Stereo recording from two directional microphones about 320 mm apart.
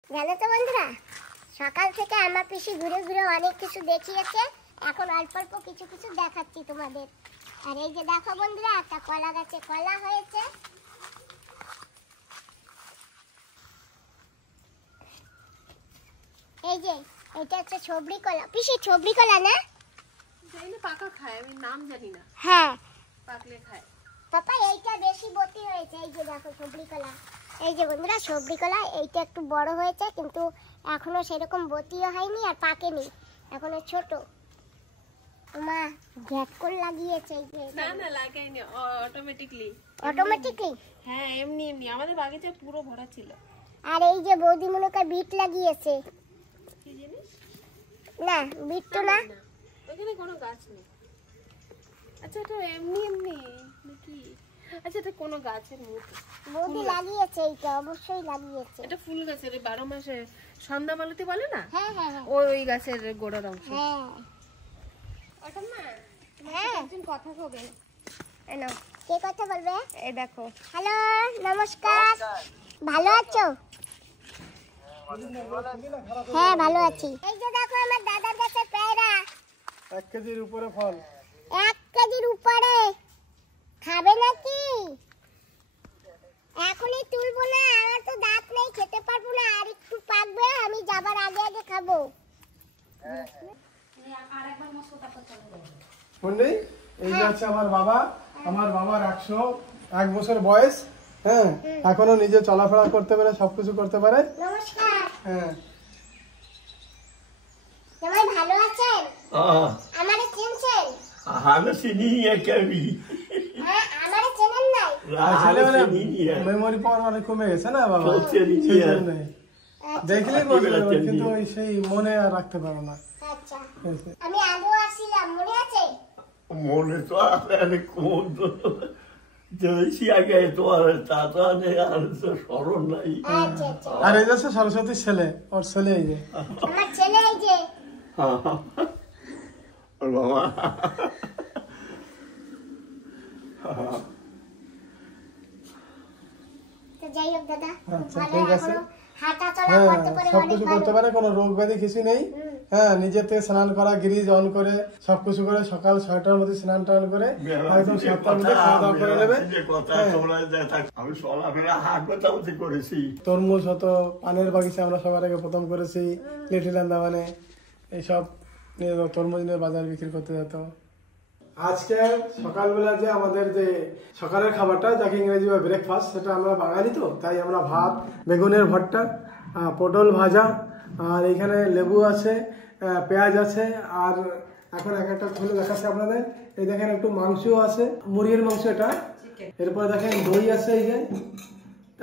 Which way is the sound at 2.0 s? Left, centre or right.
Centre.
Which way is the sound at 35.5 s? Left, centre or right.
Centre.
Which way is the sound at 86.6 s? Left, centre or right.
Centre.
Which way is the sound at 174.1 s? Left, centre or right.
Centre.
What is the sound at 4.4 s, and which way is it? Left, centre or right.
A child's voice, centre.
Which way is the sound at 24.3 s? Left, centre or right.
Left.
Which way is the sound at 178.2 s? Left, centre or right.
Centre.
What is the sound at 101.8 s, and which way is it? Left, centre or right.
Speech, centre.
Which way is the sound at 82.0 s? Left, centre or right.
Centre.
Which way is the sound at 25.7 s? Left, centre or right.
Centre.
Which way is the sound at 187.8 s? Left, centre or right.
Centre.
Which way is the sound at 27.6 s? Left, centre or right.
Centre.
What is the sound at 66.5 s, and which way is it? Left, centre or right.
Speech, centre.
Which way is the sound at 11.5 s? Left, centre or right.
Centre.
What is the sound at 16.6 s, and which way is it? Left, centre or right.
A child's voice, centre.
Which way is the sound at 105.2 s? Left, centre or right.
Centre.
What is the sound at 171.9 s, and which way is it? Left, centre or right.
Speech, centre.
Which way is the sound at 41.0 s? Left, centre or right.
Left.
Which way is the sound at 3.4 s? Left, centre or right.
Centre.